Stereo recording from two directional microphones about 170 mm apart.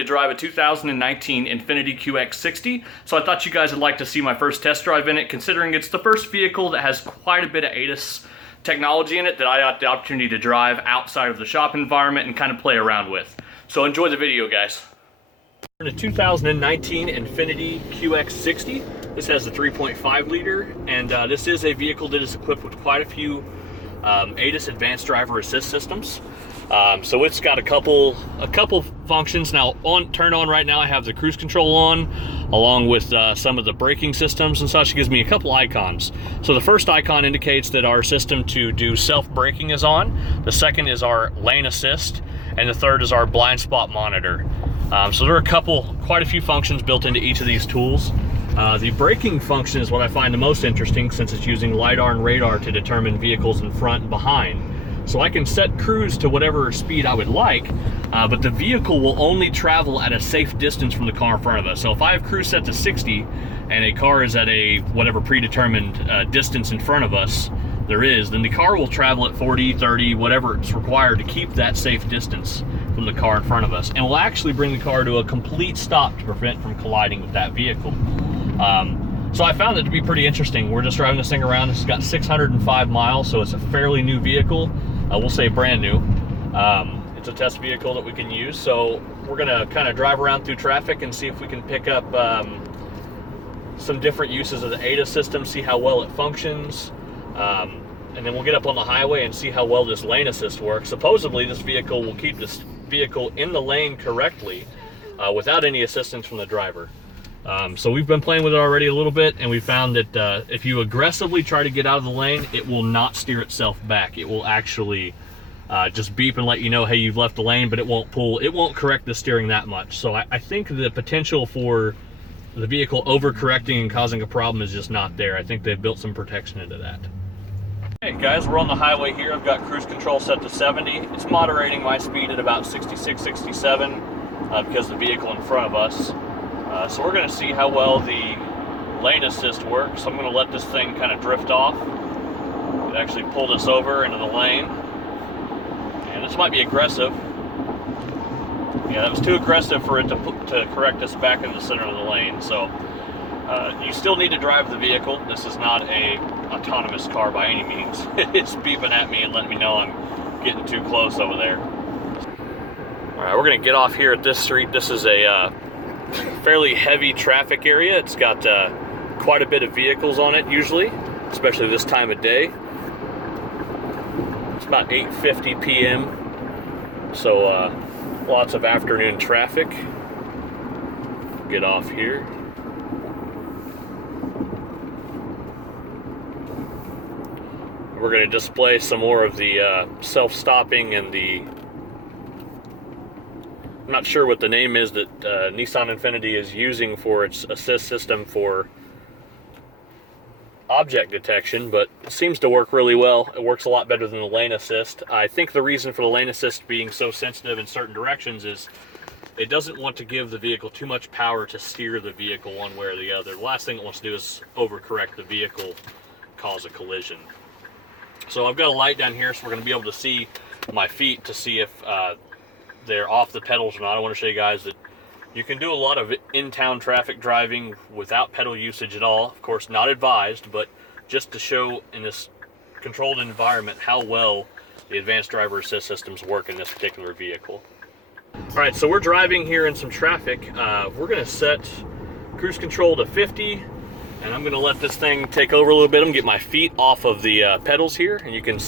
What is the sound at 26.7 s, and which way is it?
Speech, 65° right (ahead or behind).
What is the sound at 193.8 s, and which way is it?
Speech, 90° right.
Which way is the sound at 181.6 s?
70° right (ahead or behind).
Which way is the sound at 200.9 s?
75° right (ahead or behind).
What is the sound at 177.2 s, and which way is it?
Speech, 85° right.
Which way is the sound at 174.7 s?
65° right (ahead or behind).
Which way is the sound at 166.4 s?
45° right (ahead or behind).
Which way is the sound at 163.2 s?
30° right (ahead or behind).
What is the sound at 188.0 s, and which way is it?
Speech, 70° right (ahead or behind).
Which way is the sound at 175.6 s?
80° right.